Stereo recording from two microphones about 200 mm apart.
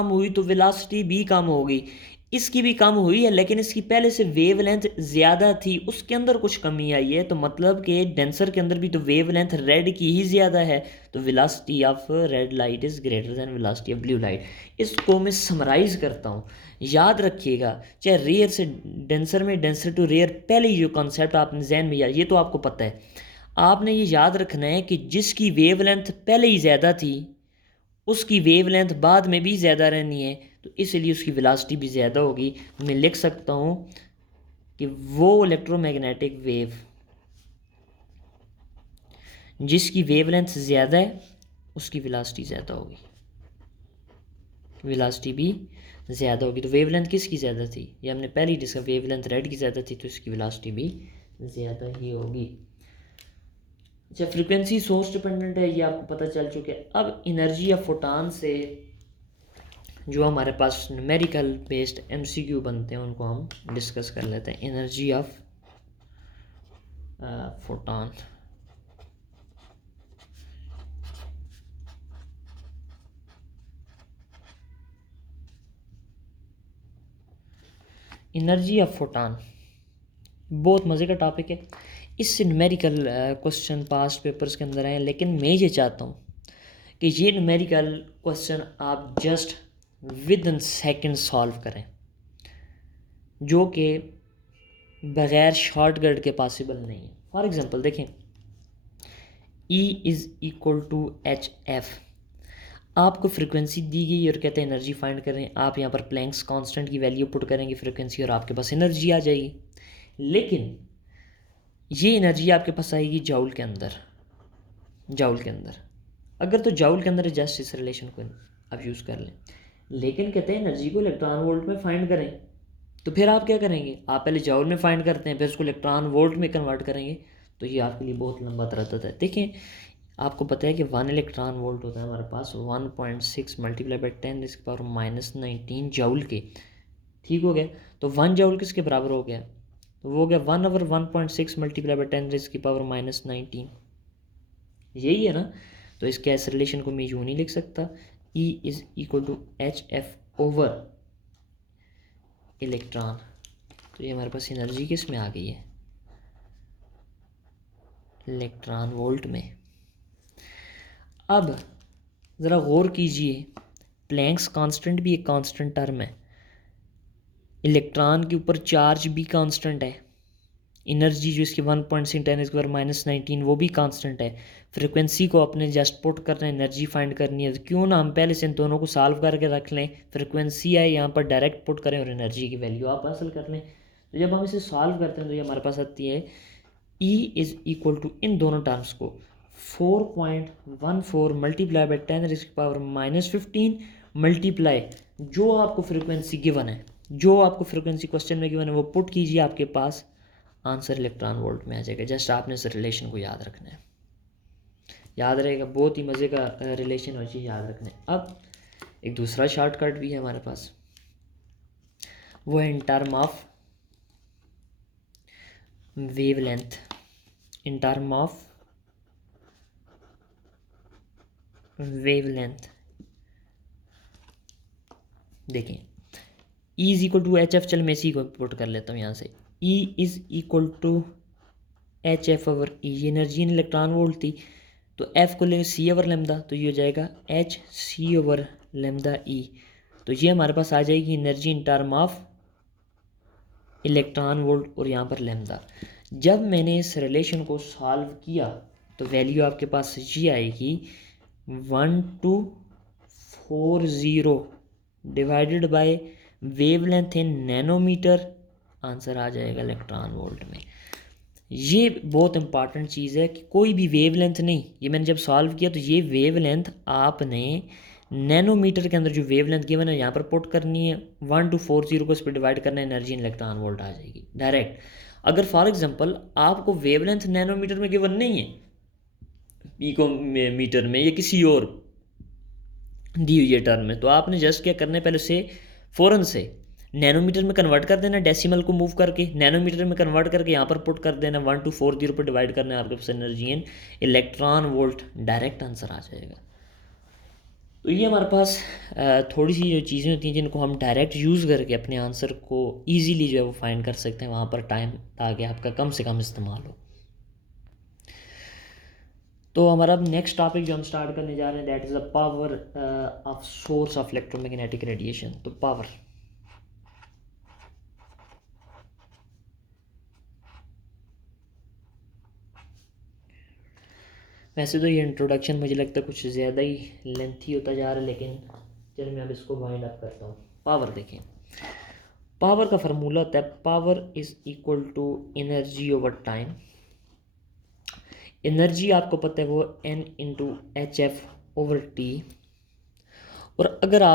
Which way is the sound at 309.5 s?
40° left (ahead or behind).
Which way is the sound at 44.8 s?
50° left (ahead or behind).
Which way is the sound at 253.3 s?
55° left (ahead or behind).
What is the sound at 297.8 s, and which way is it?
Speech, 55° left (ahead or behind).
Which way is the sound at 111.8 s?
50° left (ahead or behind).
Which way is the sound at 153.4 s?
20° left (ahead or behind).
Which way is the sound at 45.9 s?
50° left (ahead or behind).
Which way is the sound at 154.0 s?
50° left (ahead or behind).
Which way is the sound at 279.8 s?
50° left (ahead or behind).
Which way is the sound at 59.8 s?
50° left (ahead or behind).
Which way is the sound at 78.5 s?
45° left (ahead or behind).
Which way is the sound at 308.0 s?
45° left (ahead or behind).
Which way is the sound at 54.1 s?
55° left (ahead or behind).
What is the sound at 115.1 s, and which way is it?
Speech, 50° left (ahead or behind).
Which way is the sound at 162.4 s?
50° left (ahead or behind).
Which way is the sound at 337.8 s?
45° left (ahead or behind).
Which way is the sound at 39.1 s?
55° left (ahead or behind).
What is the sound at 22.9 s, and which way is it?
Speech, 50° left (ahead or behind).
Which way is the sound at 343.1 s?
45° left (ahead or behind).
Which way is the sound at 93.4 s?
45° left (ahead or behind).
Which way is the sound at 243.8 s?
55° left (ahead or behind).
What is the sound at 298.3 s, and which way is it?
Speech, 50° left (ahead or behind).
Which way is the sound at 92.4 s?
50° left (ahead or behind).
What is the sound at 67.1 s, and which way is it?
Speech, 50° left (ahead or behind).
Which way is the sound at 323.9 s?
45° left (ahead or behind).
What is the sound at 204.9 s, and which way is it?
Speech, 50° left (ahead or behind).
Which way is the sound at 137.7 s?
50° left (ahead or behind).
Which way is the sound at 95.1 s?
45° left (ahead or behind).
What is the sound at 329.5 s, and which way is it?
Speech, 35° left (ahead or behind).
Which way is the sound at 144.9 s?
50° left (ahead or behind).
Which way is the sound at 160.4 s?
50° left (ahead or behind).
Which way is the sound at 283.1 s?
55° left (ahead or behind).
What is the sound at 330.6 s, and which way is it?
Speech, 50° left (ahead or behind).